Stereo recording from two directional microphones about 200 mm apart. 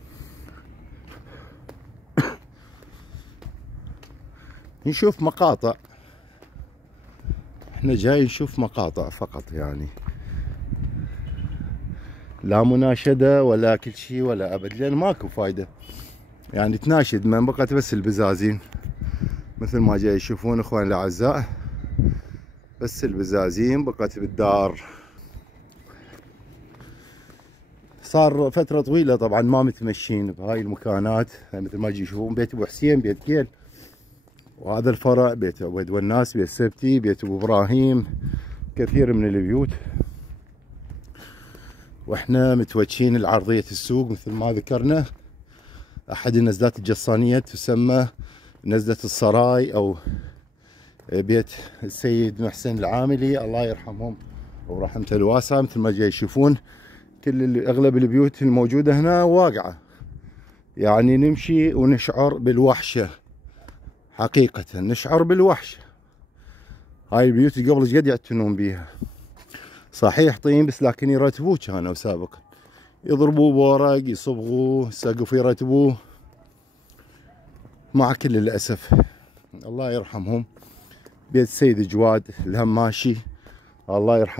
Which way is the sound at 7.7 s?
30° left (ahead or behind).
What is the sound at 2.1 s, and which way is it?
Cough, 20° left (ahead or behind).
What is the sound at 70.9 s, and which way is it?
Speech, 15° left (ahead or behind).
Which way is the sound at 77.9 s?
20° left (ahead or behind).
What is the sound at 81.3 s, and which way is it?
Speech, 10° left (ahead or behind).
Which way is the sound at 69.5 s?
25° left (ahead or behind).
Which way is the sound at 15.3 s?
20° left (ahead or behind).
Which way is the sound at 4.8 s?
15° left (ahead or behind).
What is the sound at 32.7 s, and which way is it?
Speech, 20° left (ahead or behind).